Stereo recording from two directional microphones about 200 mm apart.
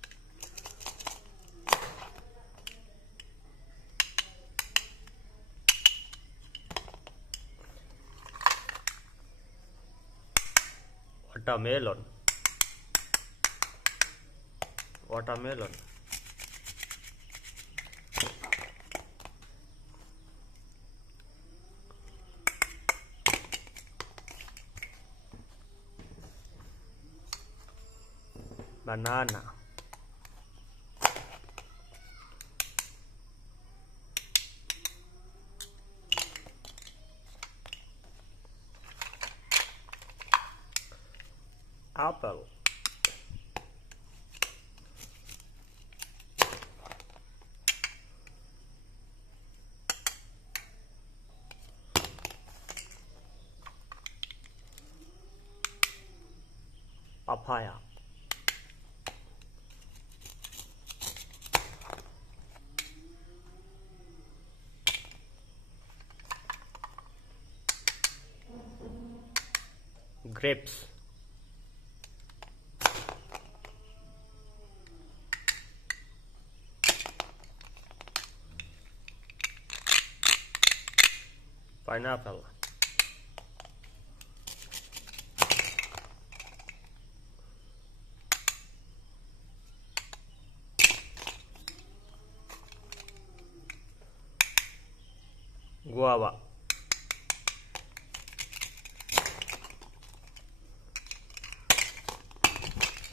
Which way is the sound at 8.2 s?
25° right (ahead or behind).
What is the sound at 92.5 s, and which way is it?
Camera, 20° right (ahead or behind).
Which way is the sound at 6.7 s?
5° left (ahead or behind).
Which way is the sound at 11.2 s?
5° left (ahead or behind).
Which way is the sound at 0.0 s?
5° left (ahead or behind).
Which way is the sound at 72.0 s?
10° left (ahead or behind).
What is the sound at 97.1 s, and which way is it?
Computer keyboard, 15° left (ahead or behind).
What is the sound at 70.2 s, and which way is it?
A man's voice, 5° left (ahead or behind).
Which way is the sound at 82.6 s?
10° left (ahead or behind).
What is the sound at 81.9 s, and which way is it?
Speech, 10° left (ahead or behind).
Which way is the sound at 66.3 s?
15° right (ahead or behind).